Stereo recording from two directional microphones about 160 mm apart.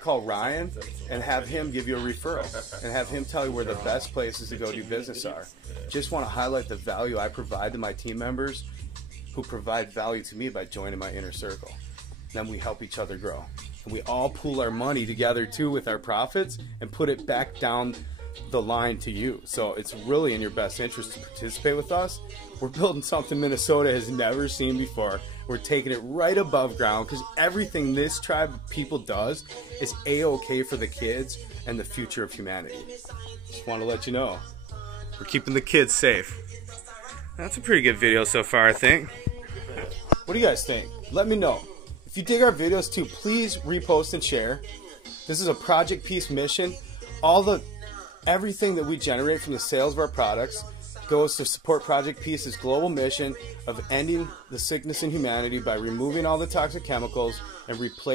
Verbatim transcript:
call Ryan and have him give you a referral and have him tell you where the best places to go do business are. Just want to highlight the value I provide to my team members who provide value to me by joining my inner circle. Then we help each other grow. And we all pool our money together too with our profits and put it back down the line to you. So it's really in your best interest to participate with us. We're building something Minnesota has never seen before. We're taking it right above ground because everything this tribe of people does is A-okay for the kids and the future of humanity. Just want to let you know. We're keeping the kids safe. That's a pretty good video so far, I think. What do you guys think? Let me know. If you dig our videos too, please repost and share. This is a Project Peace mission. All the everything that we generate from the sales of our products goes to support Project Peace's global mission of ending the sickness in humanity by removing all the toxic chemicals and replacing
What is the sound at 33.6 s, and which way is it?
Speech, 35° left (ahead or behind).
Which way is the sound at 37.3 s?
10° right (ahead or behind).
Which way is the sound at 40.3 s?
25° left (ahead or behind).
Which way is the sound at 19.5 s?
25° left (ahead or behind).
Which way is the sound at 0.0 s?
25° left (ahead or behind).